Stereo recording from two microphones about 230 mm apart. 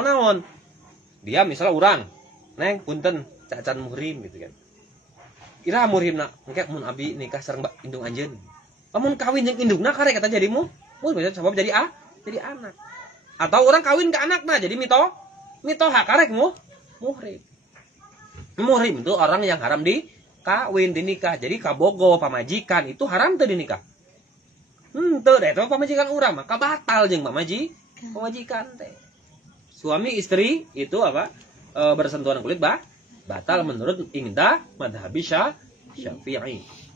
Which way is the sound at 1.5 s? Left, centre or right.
Centre.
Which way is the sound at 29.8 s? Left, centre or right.
Centre.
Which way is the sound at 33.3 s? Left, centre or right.
Centre.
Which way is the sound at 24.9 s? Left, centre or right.
Centre.